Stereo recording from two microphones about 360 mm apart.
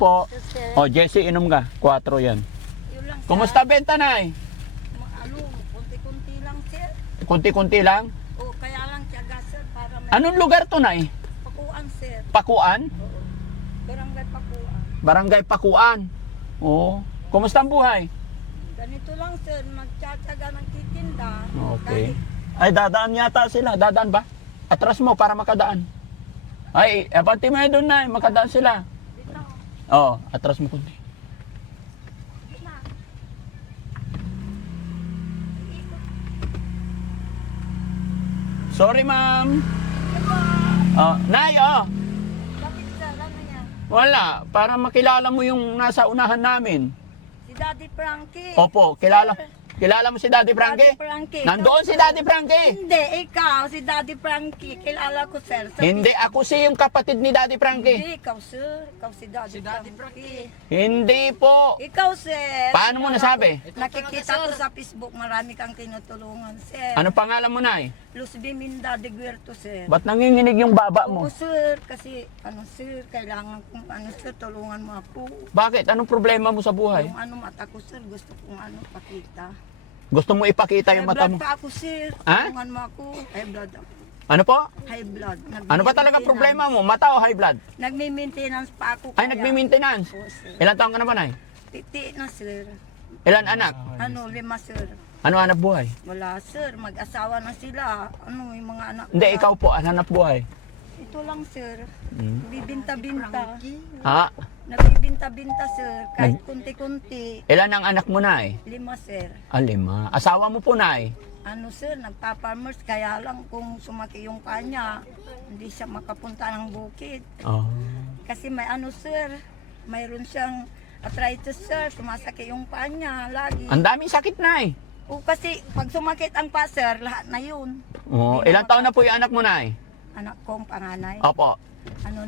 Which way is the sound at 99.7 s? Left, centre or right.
Left.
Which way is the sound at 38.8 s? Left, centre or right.
Left.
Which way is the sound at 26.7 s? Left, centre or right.
Left.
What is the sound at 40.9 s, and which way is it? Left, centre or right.
A man's voice, left.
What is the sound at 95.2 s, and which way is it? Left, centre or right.
Speech, left.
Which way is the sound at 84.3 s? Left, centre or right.
Left.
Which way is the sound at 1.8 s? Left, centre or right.
Left.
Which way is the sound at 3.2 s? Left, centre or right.
Left.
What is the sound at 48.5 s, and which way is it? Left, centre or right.
Speech, left.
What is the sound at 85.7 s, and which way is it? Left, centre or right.
A man's voice, left.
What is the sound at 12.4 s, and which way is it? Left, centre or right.
Speech, left.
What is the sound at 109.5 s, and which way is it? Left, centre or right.
Speech, left.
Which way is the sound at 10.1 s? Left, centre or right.
Left.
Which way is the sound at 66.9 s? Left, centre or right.
Left.